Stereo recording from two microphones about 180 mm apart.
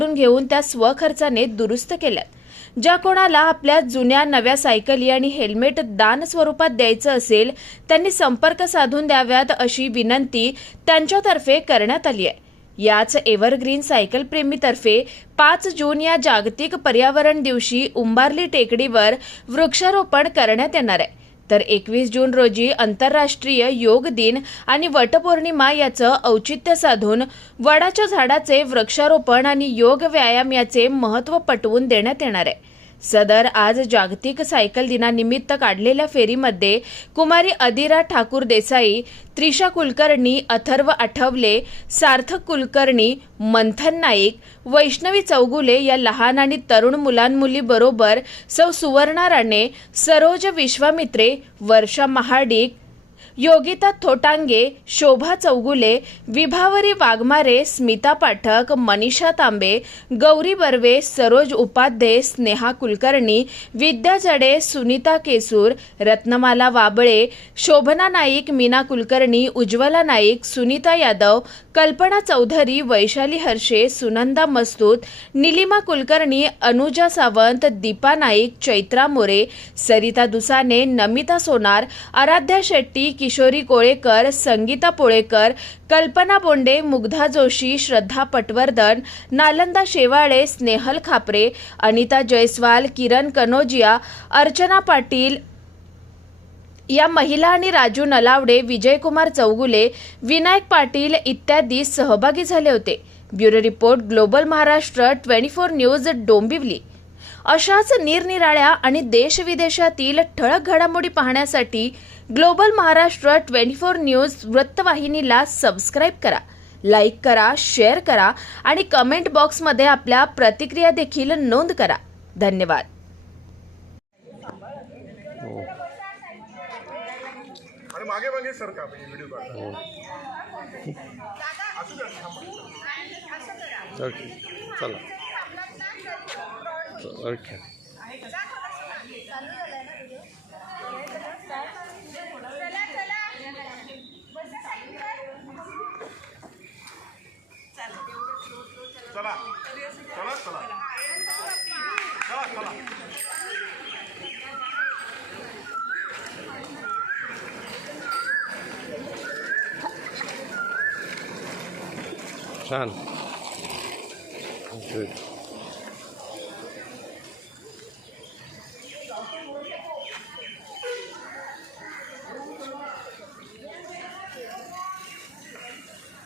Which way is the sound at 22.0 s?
5° left (ahead or behind).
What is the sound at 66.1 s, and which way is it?
A woman's voice, 10° left (ahead or behind).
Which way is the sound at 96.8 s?
10° left (ahead or behind).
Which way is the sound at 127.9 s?
Centre (ahead or behind).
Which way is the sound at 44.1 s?
10° left (ahead or behind).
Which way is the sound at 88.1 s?
10° left (ahead or behind).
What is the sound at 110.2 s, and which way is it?
A woman's voice, 10° left (ahead or behind).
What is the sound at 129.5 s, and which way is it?
Speech, 5° left (ahead or behind).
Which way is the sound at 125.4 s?
15° left (ahead or behind).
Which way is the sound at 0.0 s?
10° left (ahead or behind).